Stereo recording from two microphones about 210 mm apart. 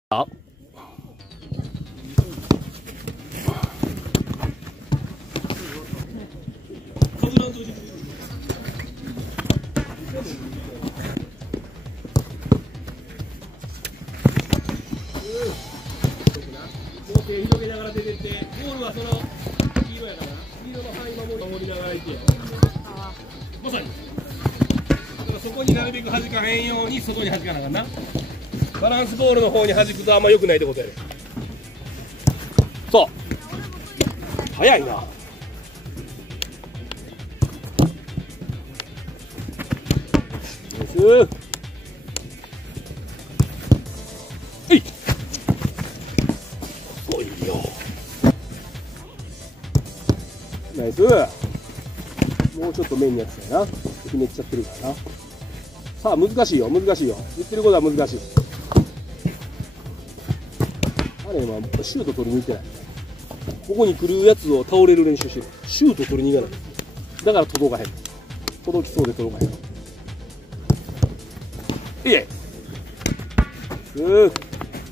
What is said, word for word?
好。広げながら出てって、ゴールはその黄色やからな、黄色の範囲守りながら行けよ。まさに。だからそこになるべく弾かへんように外に弾かなあかんな。バランスボールの方に弾くとあんま良くないってことやね。そう。早いな。よし。えい。ナイス。もうちょっと面にやってたよな。ひねっちゃってるからな。さあ難しいよ、難しいよ。言ってることは難しい。あれ今シュート取りに行ってない。ここに来るやつを倒れる練習してる。シュート取りに行かない。だから届かへん。届きそうで届かへん。いえ。うー。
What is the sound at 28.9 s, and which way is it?
Speech, 50° left (ahead or behind).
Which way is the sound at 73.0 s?
55° left (ahead or behind).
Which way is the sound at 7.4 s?
20° right (ahead or behind).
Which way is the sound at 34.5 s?
40° left (ahead or behind).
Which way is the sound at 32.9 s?
25° left (ahead or behind).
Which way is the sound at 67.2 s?
20° left (ahead or behind).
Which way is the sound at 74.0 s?
15° left (ahead or behind).